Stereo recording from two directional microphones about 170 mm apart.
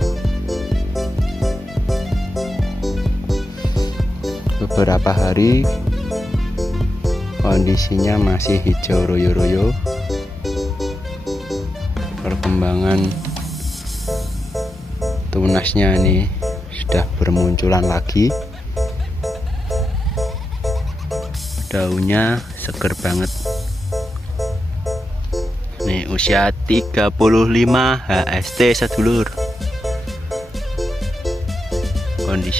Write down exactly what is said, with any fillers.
Beberapa hari kondisinya masih hijau royo-royo. Perkembangan tunasnya ini sudah bermunculan lagi. Daunnya seger banget. Nih usia tiga puluh lima H S T sedulur. Kondisi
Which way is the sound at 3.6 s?
25° left (ahead or behind).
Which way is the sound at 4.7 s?
20° left (ahead or behind).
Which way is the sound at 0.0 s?
Centre (ahead or behind).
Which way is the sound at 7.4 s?
20° left (ahead or behind).